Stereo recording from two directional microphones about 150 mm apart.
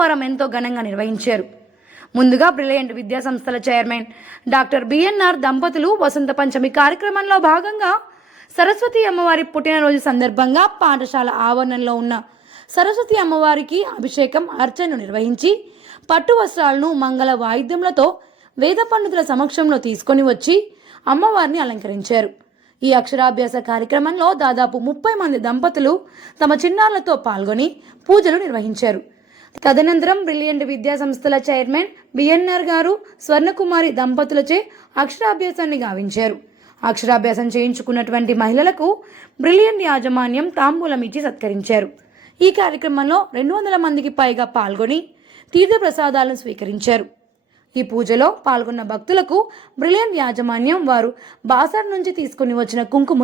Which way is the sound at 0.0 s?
5° right (ahead or behind).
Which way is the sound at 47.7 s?
25° right (ahead or behind).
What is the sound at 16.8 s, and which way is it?
A woman's voice, 25° right (ahead or behind).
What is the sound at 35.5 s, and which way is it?
A woman's voice, 20° right (ahead or behind).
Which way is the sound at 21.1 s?
20° right (ahead or behind).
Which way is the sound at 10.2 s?
40° right (ahead or behind).